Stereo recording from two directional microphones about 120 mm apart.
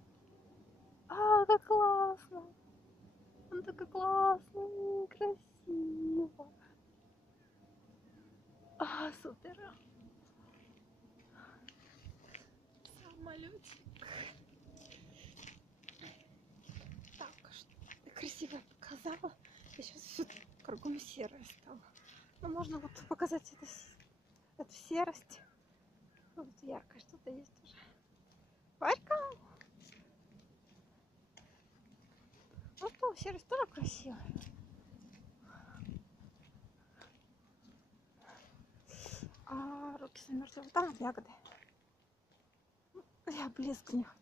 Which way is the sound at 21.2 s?
65° right (ahead or behind).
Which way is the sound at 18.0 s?
50° right (ahead or behind).